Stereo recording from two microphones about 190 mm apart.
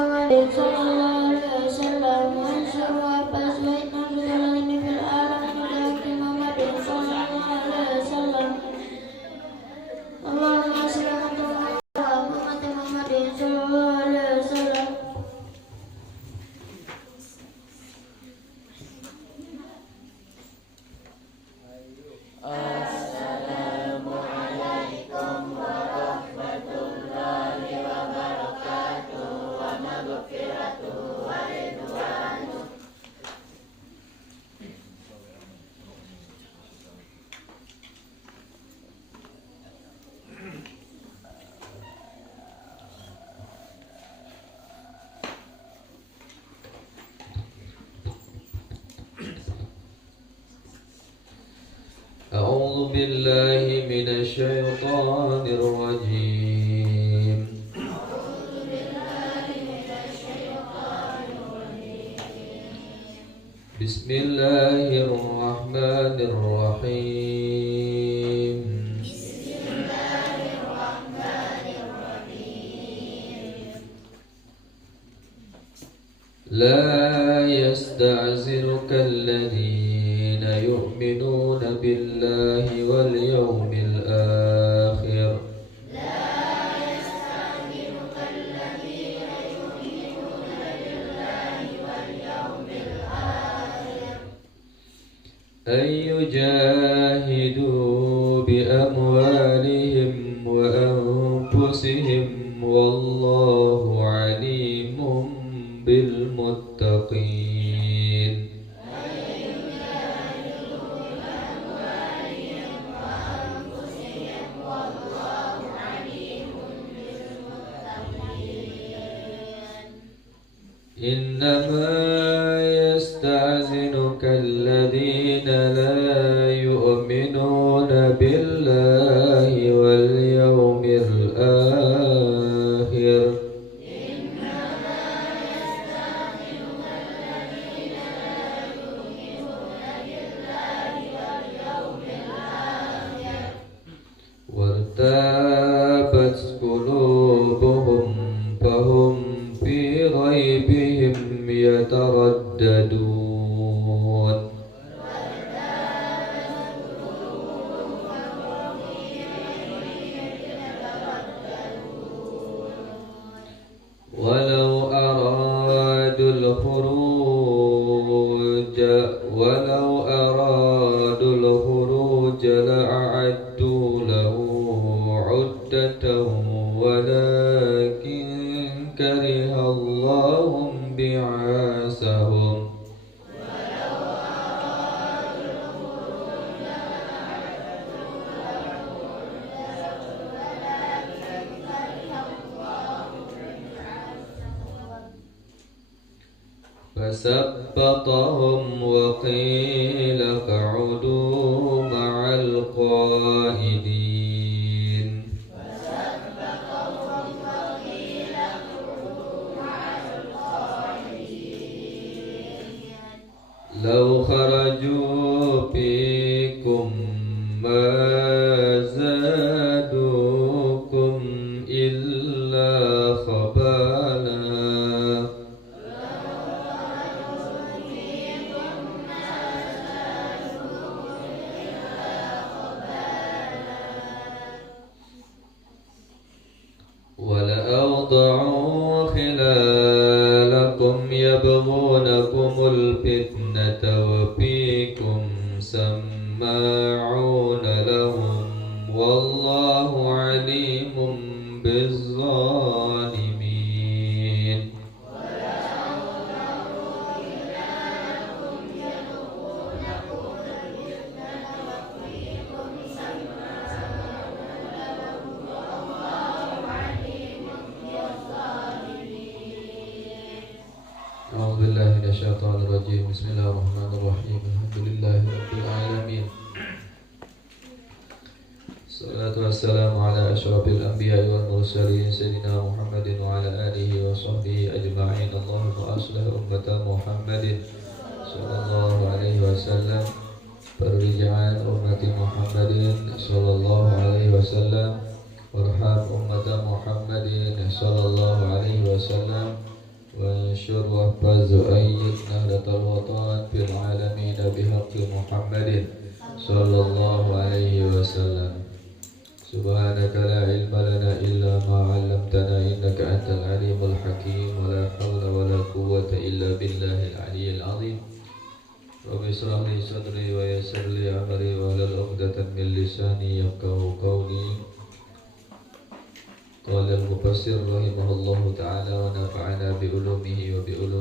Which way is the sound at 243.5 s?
60° left (ahead or behind).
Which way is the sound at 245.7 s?
60° left (ahead or behind).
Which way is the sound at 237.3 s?
60° left (ahead or behind).